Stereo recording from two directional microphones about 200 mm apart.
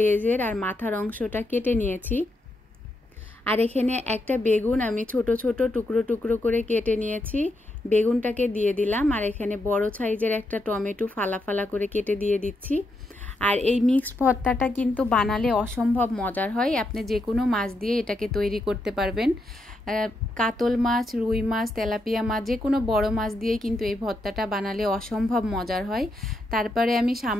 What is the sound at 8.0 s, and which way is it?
A woman's voice, 5° left (ahead or behind).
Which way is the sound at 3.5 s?
30° right (ahead or behind).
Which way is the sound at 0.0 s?
10° left (ahead or behind).